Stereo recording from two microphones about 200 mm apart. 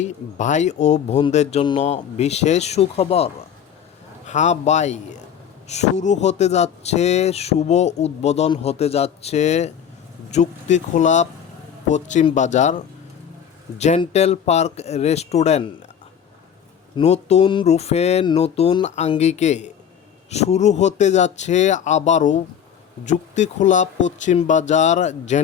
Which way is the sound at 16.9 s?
30° left (ahead or behind).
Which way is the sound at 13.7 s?
35° left (ahead or behind).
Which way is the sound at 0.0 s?
35° left (ahead or behind).